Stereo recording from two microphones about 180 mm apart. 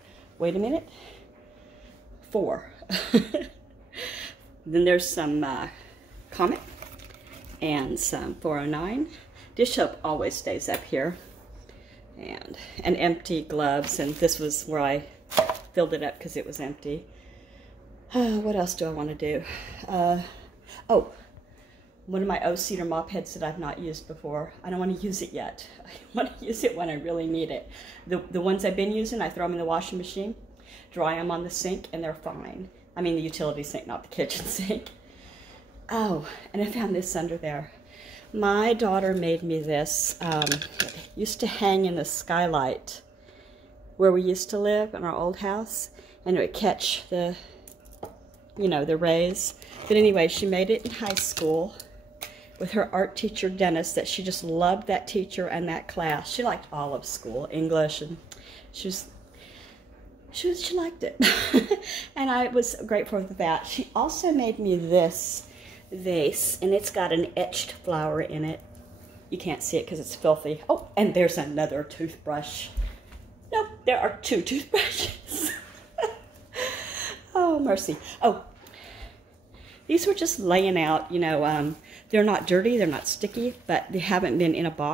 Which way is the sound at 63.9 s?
25° right (ahead or behind).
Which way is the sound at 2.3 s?
Centre (ahead or behind).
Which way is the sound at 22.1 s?
5° left (ahead or behind).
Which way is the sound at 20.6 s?
15° right (ahead or behind).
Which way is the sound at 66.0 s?
Centre (ahead or behind).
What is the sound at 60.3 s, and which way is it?
Speech, centre (ahead or behind).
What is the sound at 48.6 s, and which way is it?
Speech, centre (ahead or behind).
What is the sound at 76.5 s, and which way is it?
Gasp, 10° right (ahead or behind).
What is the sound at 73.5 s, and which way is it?
Speech, centre (ahead or behind).